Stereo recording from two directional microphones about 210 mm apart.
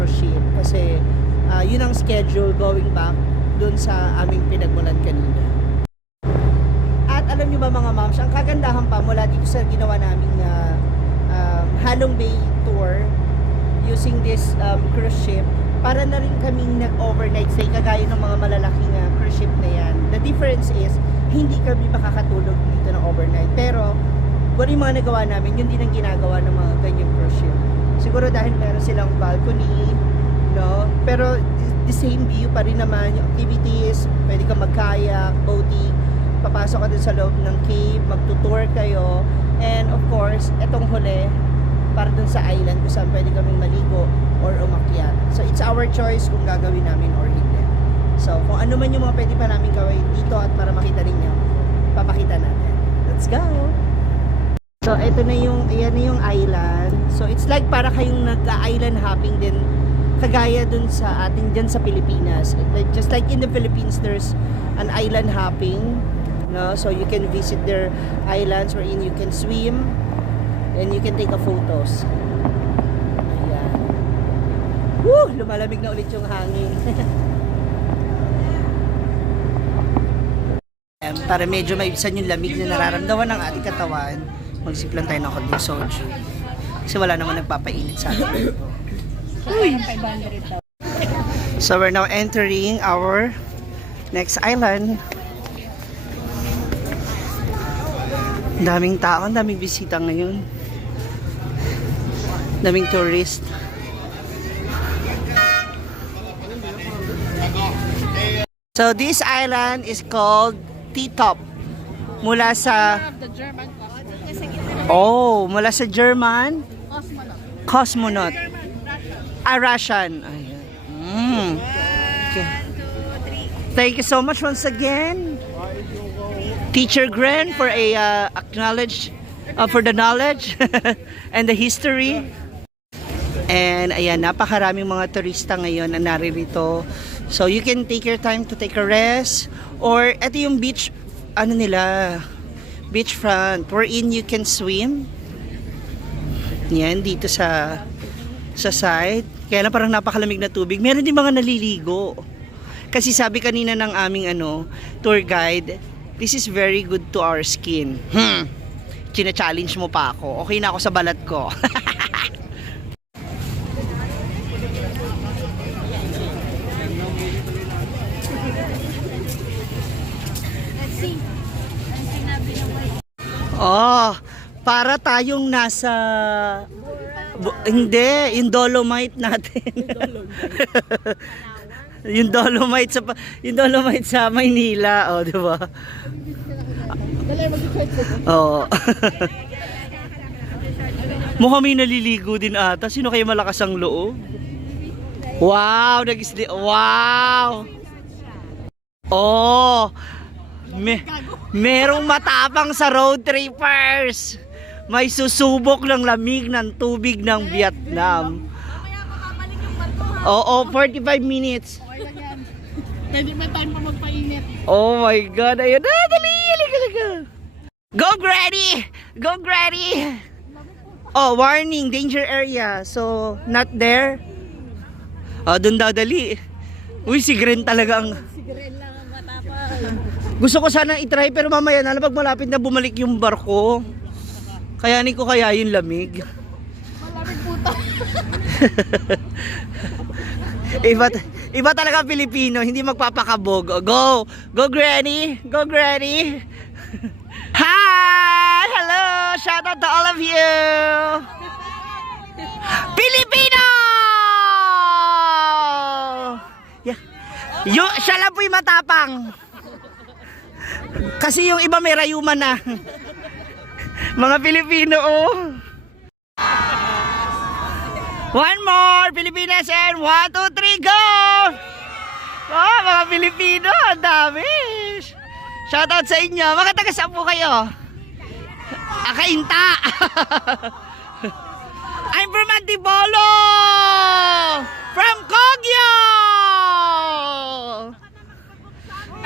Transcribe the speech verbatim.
ship kasi uh, yun ang schedule going back dun sa aming pinagmulan kanina. At alam nyo ba mga moms, ang kagandahan pa mula dito sa ginawa naming uh, um, Halong Bay tour using this um, cruise ship, para na rin kaming nag-overnight stay kagaya ng mga malalaking uh, cruise ship na yan. The difference is, hindi kami makakatulog dito ng overnight. Pero, kung yung mga nagawa namin, yun din ang ginagawa ng mga ganyang cruise ship. Siguro dahil meron silang balcony, no? Pero, the same view pa rin naman, yung activities, pwede kang mag-kayak, boating, papasok ka dun sa loob ng cave, magtutour kayo, and of course, etong huli, para dun sa island kung saan pwede kaming maligo or umakyat. So, it's our choice kung gagawin namin or hindi. So, kung ano man yung mga pwede pa namin gawin dito at para makita ninyo, papakita natin. Let's go! So, ito na yung, ayan na yung island. So, it's like para kayong nag-island hopping din, kagaya dun sa atin dyan sa Pilipinas. Like, just like in the Philippines, there's an island hopping. No? So, you can visit their islands wherein you can swim and you can take a photos. Ayan. Woo! Lumalamig na ulit yung hangin. Para medyo maibisan yung lamig na nararamdaman ng ating katawan, magsiplan tayo ng konting soju. Kasi wala naman nagpapainit sa atin. So we're now entering our next island. Daming tao, daming bisita ngayon. Daming tourist. So this island is called T-Top. Mula sa Oh, mula sa German cosmonaut. Ah, Russian. Mm. Okay. Thank you so much once again, Teacher Gren, for a uh, acknowledge uh, for the knowledge and the history. And ayan, napakaraming mga turista ngayon na naririto. So you can take your time to take a rest, or ito yung beach, ano nila, beachfront, wherein you can swim. Yan, dito sa sa side. Kaya lang parang napakalamig na tubig. Meron din mga naliligo. Kasi sabi kanina ng aming ano, tour guide, this is very good to our skin. Hmm. China-challenge mo pa ako. Okay na ako sa balat ko. Oh, para tayong nasa bu, hindi, yung Dolomite natin. yung Dolomite sa yung Dolomite sa Maynila, oh, di ba? Oh. Mukhang may naliligo din ata. Sino kayo malakas ang loob? Wow, nag-isli. Wow. Oh. Me merong matapang sa road trippers. May susubok ng lamig ng tubig ng Vietnam. Oo, forty-five minutes. Pwede may time pa magpainit. Oh my God, ayun na, dali, halika. Go Granny! Go Granny! Oh, warning, danger area. So, not there. Oh, dun dadali. Uy, si Gren talaga ang... Si Gren lang ang matapang. Gusto ko sanang itry pero mamaya na pag malapit na bumalik yung barko. Kayanin ko kaya yung lamig. Malamig puto. iba, iba talaga Pilipino, hindi magpapakabog. Go! Go Granny! Go Granny! Hi! Hello! Shout out to all of you! Pilipino! Yeah. Yung, siya lang po yung matapang. Kasi yung iba may rayuman na. Mga Pilipino, oh. One more, Pilipinas, and one, two, three, go! Oh, mga Pilipino, ang dami. Shoutout sa inyo. Mga taga-saan po kayo? Akainta. I'm from Antipolo. From Kogyo.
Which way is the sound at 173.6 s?
10° left (ahead or behind).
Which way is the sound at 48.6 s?
15° left (ahead or behind).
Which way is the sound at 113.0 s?
50° left (ahead or behind).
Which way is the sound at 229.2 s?
40° right (ahead or behind).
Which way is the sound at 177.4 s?
10° left (ahead or behind).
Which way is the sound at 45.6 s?
20° left (ahead or behind).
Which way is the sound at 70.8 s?
10° left (ahead or behind).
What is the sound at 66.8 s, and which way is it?
Speech, 10° left (ahead or behind).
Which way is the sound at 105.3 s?
45° left (ahead or behind).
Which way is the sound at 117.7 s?
5° left (ahead or behind).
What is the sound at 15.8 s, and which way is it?
Speech, 15° left (ahead or behind).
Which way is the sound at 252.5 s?
5° left (ahead or behind).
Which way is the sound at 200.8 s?
5° right (ahead or behind).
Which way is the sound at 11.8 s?
15° left (ahead or behind).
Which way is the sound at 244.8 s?
5° left (ahead or behind).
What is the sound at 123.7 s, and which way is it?
Speech, 5° left (ahead or behind).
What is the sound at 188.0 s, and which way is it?
A man's voice, 15° left (ahead or behind).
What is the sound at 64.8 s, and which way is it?
Speech, 10° left (ahead or behind).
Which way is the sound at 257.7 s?
5° left (ahead or behind).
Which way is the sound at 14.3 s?
10° left (ahead or behind).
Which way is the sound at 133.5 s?
Centre (ahead or behind).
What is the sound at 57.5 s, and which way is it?
A woman's voice, centre (ahead or behind).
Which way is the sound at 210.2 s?
Centre (ahead or behind).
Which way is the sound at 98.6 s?
15° left (ahead or behind).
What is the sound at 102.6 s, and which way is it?
Speech, 20° left (ahead or behind).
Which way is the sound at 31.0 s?
5° left (ahead or behind).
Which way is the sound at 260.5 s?
15° left (ahead or behind).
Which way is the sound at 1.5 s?
15° left (ahead or behind).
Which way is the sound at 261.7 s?
5° left (ahead or behind).